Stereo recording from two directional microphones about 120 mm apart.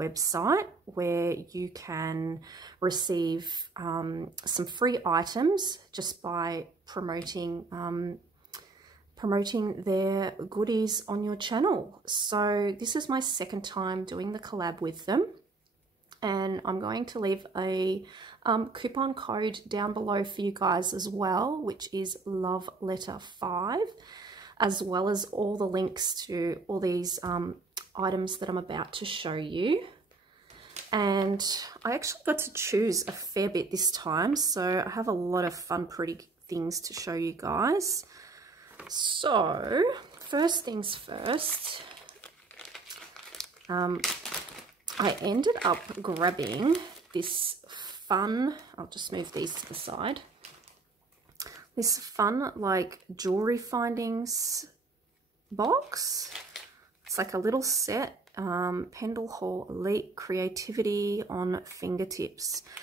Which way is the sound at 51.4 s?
30° right (ahead or behind).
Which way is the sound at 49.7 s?
50° right (ahead or behind).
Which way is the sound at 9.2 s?
35° right (ahead or behind).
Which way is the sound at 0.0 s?
30° right (ahead or behind).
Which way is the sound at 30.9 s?
35° right (ahead or behind).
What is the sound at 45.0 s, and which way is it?
Speech, 35° right (ahead or behind).